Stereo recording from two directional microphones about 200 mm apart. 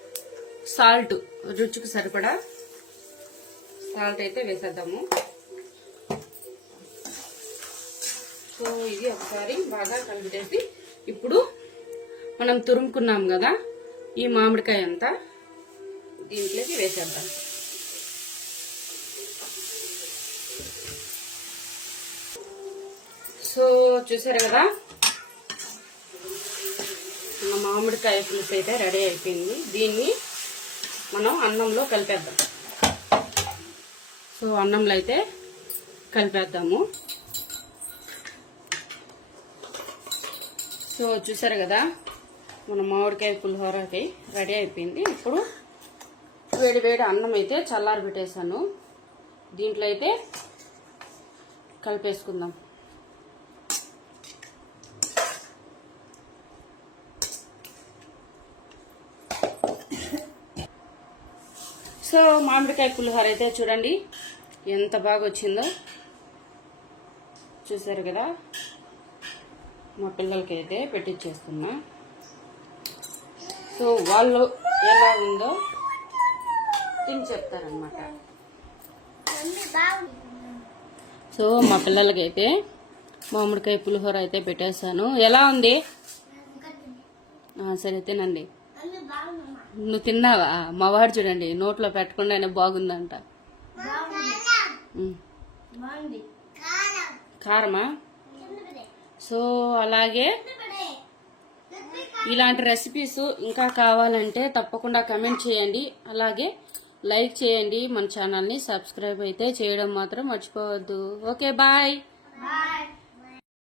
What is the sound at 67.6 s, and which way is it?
A woman's voice, 35° left (ahead or behind).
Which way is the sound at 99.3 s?
30° left (ahead or behind).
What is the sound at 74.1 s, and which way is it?
Speech, 30° left (ahead or behind).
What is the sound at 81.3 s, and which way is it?
Speech, 30° left (ahead or behind).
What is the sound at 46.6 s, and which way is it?
A woman's voice, 20° left (ahead or behind).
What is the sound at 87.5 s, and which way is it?
Speech, 25° left (ahead or behind).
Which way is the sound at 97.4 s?
30° left (ahead or behind).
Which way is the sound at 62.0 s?
40° left (ahead or behind).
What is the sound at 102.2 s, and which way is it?
A woman's voice, 30° left (ahead or behind).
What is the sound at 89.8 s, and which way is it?
Speech, 25° left (ahead or behind).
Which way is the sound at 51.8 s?
20° left (ahead or behind).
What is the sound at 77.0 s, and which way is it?
Speech, 15° left (ahead or behind).